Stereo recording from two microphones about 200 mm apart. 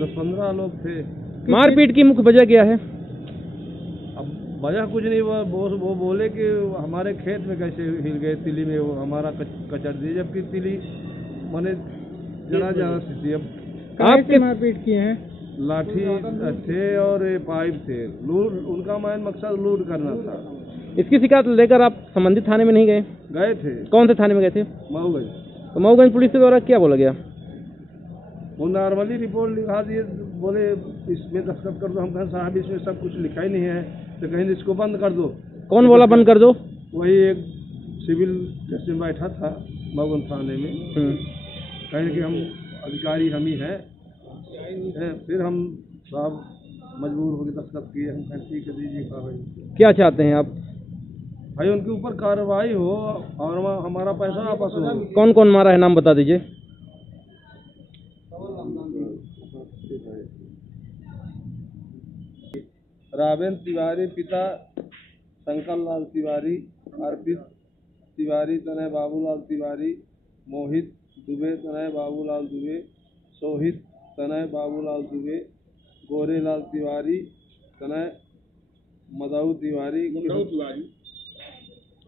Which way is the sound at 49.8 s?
Centre (ahead or behind).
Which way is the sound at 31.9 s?
Centre (ahead or behind).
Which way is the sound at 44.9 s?
5° left (ahead or behind).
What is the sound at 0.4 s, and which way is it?
A man's voice, centre (ahead or behind).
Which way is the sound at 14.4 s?
55° left (ahead or behind).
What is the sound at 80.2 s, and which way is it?
A man's voice, 30° right (ahead or behind).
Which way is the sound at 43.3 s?
Centre (ahead or behind).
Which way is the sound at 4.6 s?
Centre (ahead or behind).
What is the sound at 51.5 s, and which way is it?
A man's voice, centre (ahead or behind).